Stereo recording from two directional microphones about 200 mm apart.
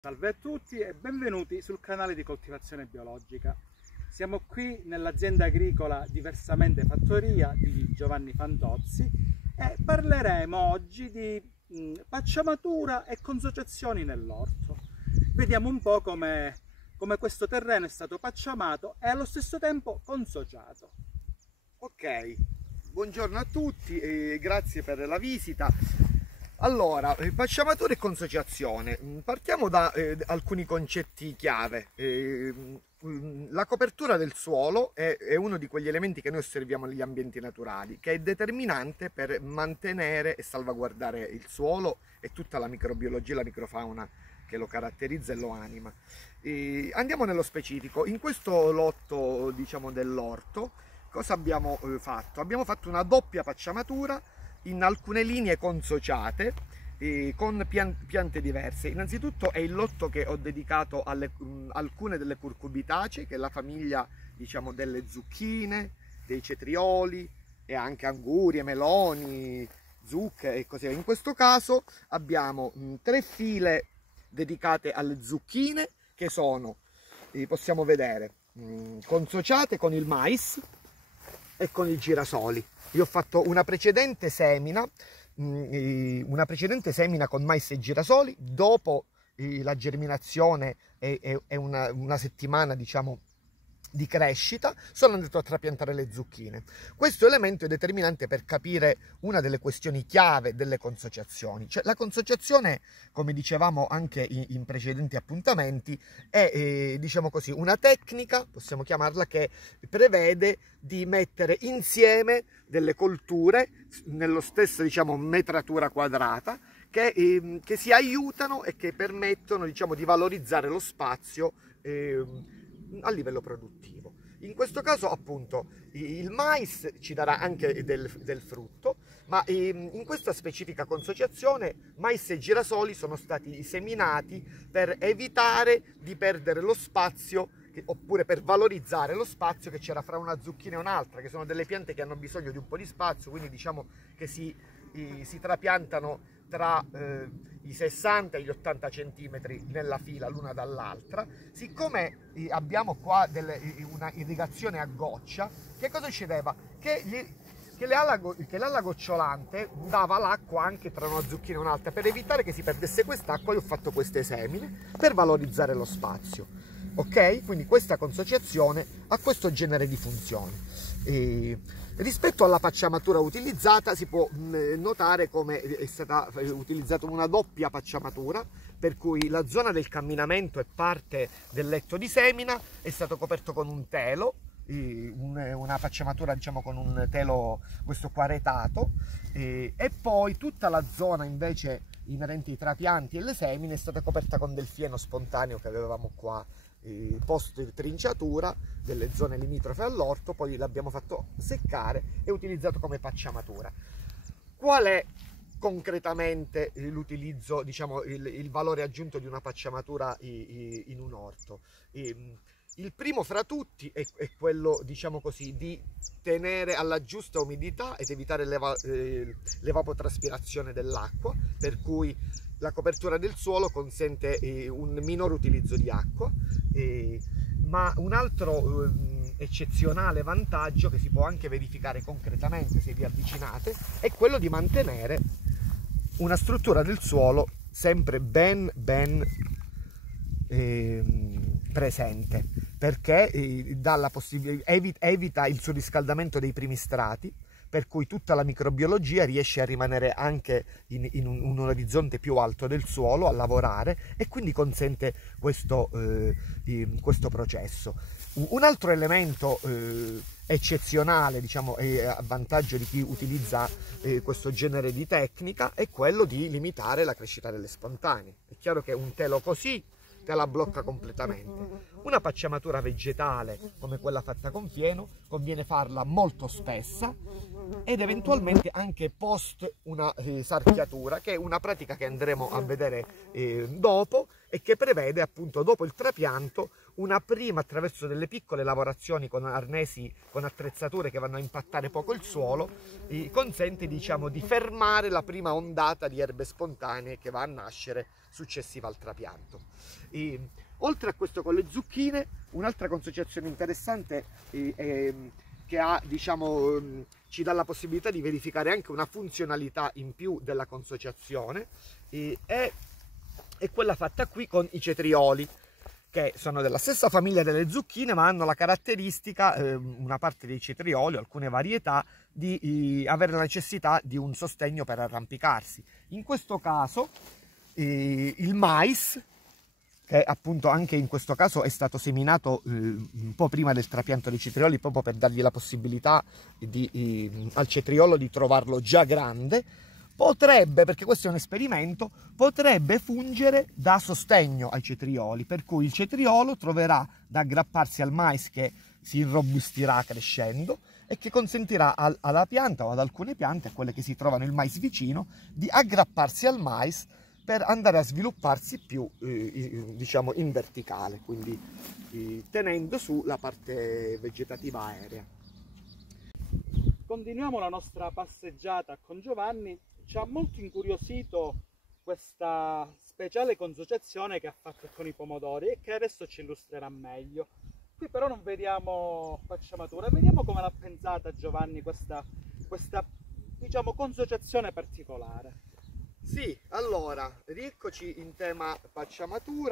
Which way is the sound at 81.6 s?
10° right (ahead or behind).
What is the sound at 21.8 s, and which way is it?
Speech, centre (ahead or behind).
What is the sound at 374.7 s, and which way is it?
Speech, 5° left (ahead or behind).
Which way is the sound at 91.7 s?
20° left (ahead or behind).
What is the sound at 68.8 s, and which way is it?
Speech, 15° left (ahead or behind).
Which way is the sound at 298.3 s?
Centre (ahead or behind).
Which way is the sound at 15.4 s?
15° right (ahead or behind).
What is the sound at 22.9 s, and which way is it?
Speech, 5° right (ahead or behind).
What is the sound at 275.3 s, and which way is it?
Speech, 25° right (ahead or behind).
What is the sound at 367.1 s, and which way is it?
Speech, 10° right (ahead or behind).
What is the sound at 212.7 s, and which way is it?
Speech, centre (ahead or behind).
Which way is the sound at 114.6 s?
5° left (ahead or behind).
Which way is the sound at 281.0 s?
5° right (ahead or behind).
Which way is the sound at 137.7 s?
Centre (ahead or behind).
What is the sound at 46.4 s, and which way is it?
Speech, centre (ahead or behind).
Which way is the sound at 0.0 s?
10° right (ahead or behind).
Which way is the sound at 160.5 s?
5° left (ahead or behind).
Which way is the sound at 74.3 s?
5° right (ahead or behind).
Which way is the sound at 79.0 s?
25° right (ahead or behind).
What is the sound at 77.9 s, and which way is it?
Speech, 45° right (ahead or behind).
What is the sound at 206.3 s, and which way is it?
Speech, centre (ahead or behind).